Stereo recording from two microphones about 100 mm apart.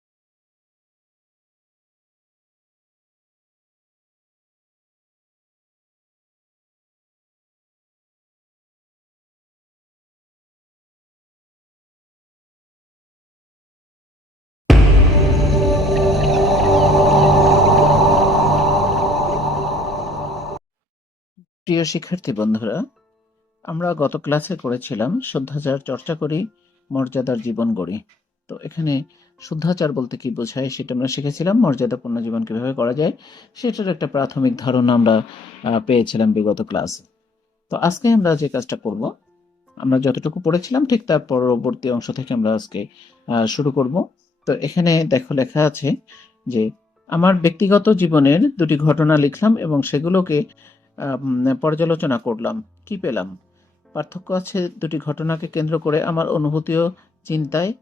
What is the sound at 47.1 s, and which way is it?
Speech, 25° left (ahead or behind).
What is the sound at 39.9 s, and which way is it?
Speech, 30° left (ahead or behind).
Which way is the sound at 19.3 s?
Centre (ahead or behind).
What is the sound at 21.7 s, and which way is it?
Speech, 35° left (ahead or behind).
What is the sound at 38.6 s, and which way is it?
Speech, 30° left (ahead or behind).